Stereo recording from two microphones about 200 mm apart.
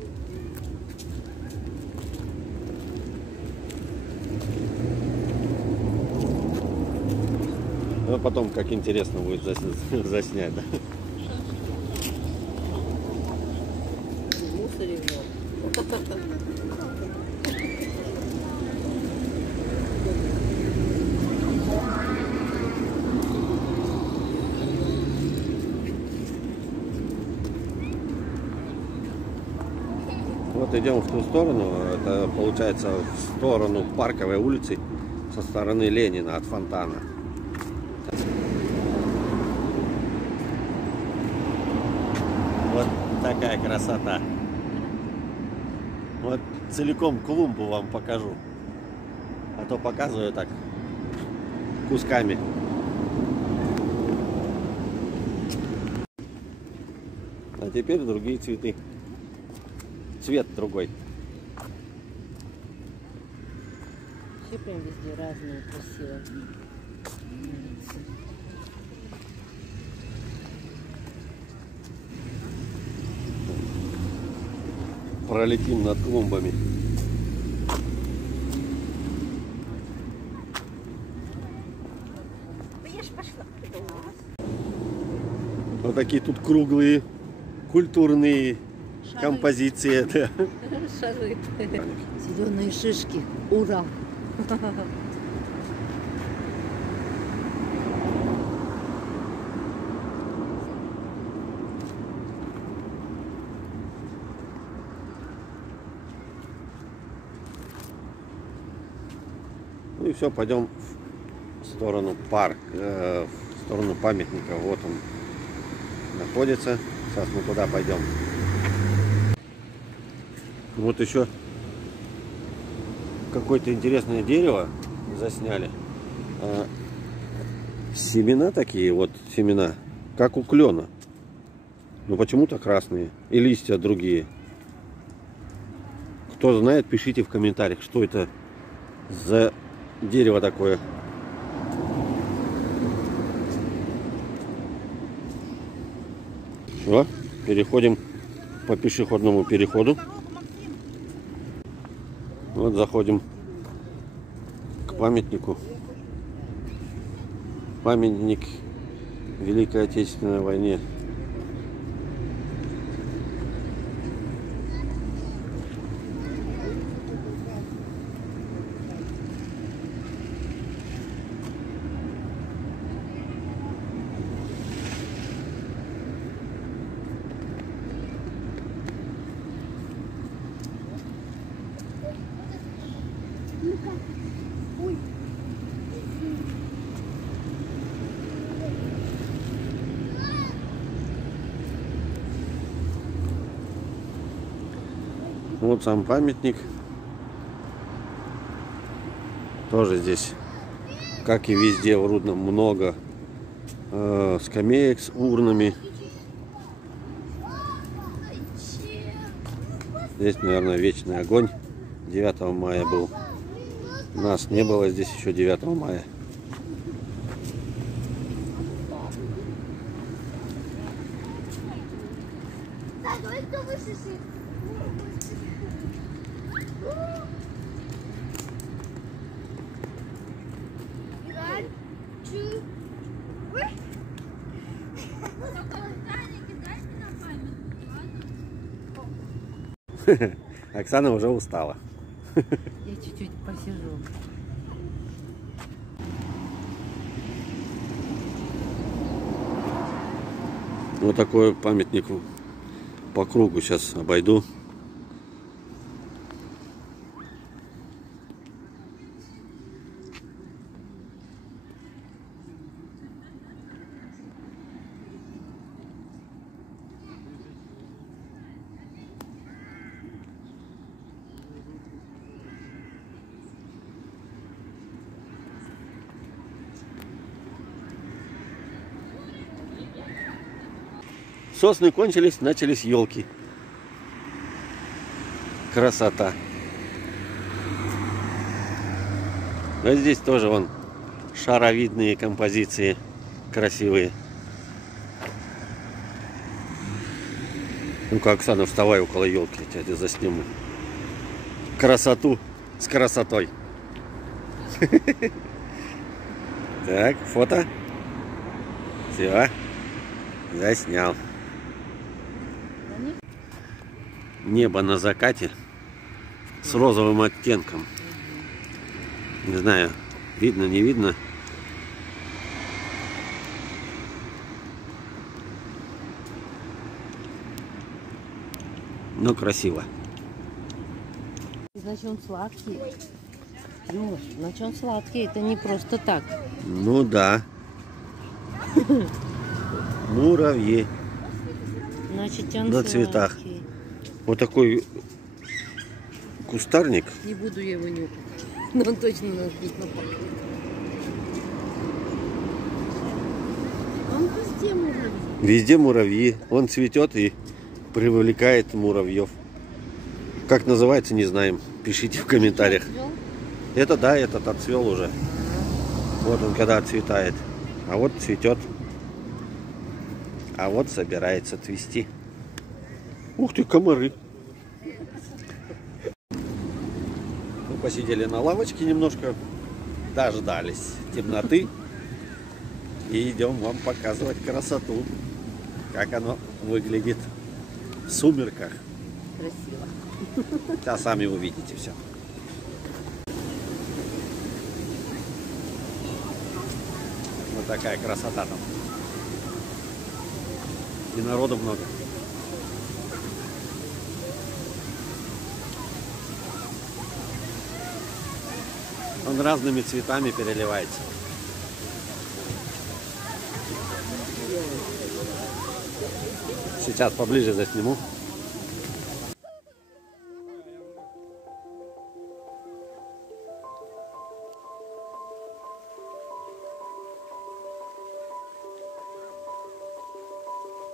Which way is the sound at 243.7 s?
10° right (ahead or behind).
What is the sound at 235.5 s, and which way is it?
Vehicle, 40° right (ahead or behind).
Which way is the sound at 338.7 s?
35° left (ahead or behind).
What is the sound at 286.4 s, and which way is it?
Vehicle, 50° left (ahead or behind).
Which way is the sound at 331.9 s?
15° left (ahead or behind).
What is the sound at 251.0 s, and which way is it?
Speech, 5° left (ahead or behind).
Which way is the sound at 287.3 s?
60° left (ahead or behind).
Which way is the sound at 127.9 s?
20° left (ahead or behind).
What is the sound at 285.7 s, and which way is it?
Speech, 5° left (ahead or behind).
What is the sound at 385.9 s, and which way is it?
Speech, centre (ahead or behind).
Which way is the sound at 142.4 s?
55° left (ahead or behind).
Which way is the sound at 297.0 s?
60° left (ahead or behind).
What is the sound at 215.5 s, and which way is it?
Speech, centre (ahead or behind).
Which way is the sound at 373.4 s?
15° left (ahead or behind).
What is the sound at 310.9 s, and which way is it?
Speech, 10° left (ahead or behind).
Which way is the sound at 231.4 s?
30° right (ahead or behind).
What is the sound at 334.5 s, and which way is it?
Speech, 30° left (ahead or behind).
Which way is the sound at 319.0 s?
25° left (ahead or behind).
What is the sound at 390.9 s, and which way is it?
Speech, centre (ahead or behind).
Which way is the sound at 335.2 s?
40° left (ahead or behind).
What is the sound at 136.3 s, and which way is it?
Speech, 5° left (ahead or behind).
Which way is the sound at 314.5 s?
5° left (ahead or behind).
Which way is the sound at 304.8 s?
5° left (ahead or behind).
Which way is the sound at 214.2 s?
Centre (ahead or behind).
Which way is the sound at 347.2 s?
60° left (ahead or behind).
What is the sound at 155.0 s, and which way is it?
Speech, centre (ahead or behind).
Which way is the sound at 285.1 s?
45° left (ahead or behind).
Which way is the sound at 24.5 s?
55° left (ahead or behind).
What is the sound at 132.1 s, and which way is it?
Speech, 5° left (ahead or behind).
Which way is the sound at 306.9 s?
10° left (ahead or behind).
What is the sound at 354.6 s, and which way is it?
Speech, 60° left (ahead or behind).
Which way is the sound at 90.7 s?
45° right (ahead or behind).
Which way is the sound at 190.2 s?
55° left (ahead or behind).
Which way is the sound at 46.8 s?
Centre (ahead or behind).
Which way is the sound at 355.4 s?
10° left (ahead or behind).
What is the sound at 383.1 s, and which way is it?
Speech, centre (ahead or behind).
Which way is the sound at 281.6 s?
5° left (ahead or behind).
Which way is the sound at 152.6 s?
Centre (ahead or behind).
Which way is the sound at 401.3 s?
5° left (ahead or behind).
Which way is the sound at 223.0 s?
20° right (ahead or behind).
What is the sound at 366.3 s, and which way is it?
Speech, centre (ahead or behind).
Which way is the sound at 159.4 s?
Centre (ahead or behind).